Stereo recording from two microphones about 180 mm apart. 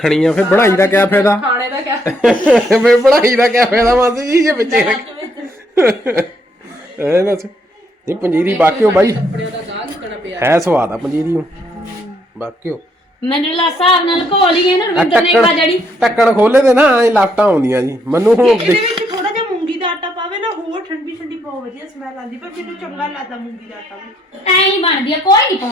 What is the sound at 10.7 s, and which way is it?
A man's voice, 15° right (ahead or behind).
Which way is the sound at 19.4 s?
30° right (ahead or behind).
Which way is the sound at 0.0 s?
5° left (ahead or behind).